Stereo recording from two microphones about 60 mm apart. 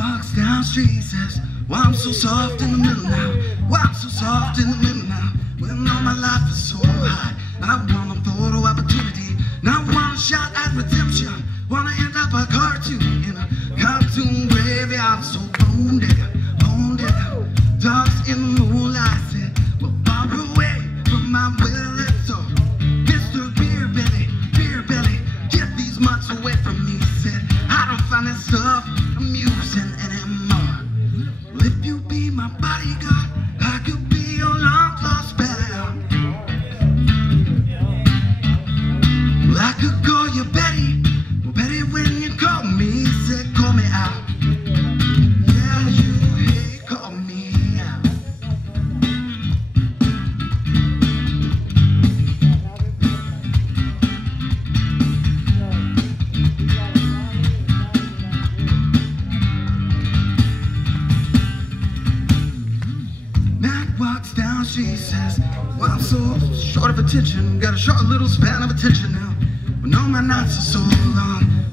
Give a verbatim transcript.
Walks down street, says, well, I'm so soft in the middle now. Well, I'm so soft in the middle now. When all my life is so high, I want a photo opportunity. Now I want a shot at redemption. Wanna end up a cartoon in a cartoon graveyard. So bone digger, bone digger, dogs in the moonlight said, well, far away from my willie. So Mister Beer Belly, Beer Belly, get these mutts away from me. Said, I don't find this stuff amusing anymore. Well, if you be my bodyguard, I could be your long lost pal. Well, I could call you Betty. Well, Betty, when you call me, said, call me out. Yeah, you hate, call me out. Mac walks down, she says, well, I'm so short of attention. Got a short little span of attention now. But no, my nights are so long.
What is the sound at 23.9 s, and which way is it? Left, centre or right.
Music, left.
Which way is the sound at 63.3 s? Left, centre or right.
Left.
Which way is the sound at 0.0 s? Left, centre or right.
Left.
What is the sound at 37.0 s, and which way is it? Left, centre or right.
Music, left.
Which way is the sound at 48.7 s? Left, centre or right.
Left.